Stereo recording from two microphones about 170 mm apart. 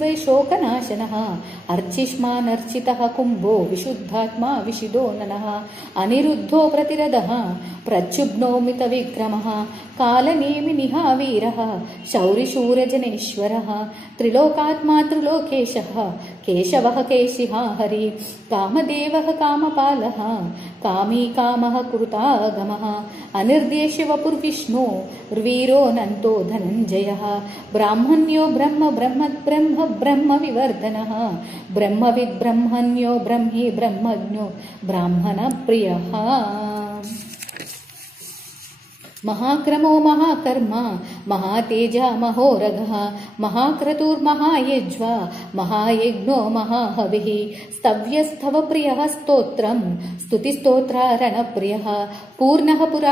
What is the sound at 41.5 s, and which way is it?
A woman's voice, centre (ahead or behind).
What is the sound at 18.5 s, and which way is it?
A woman's voice, 10° right (ahead or behind).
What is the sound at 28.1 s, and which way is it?
A woman's voice, 10° right (ahead or behind).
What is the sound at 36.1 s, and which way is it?
Music, 30° right (ahead or behind).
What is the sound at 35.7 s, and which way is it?
A woman's voice, 10° right (ahead or behind).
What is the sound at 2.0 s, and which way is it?
A woman's voice, 10° right (ahead or behind).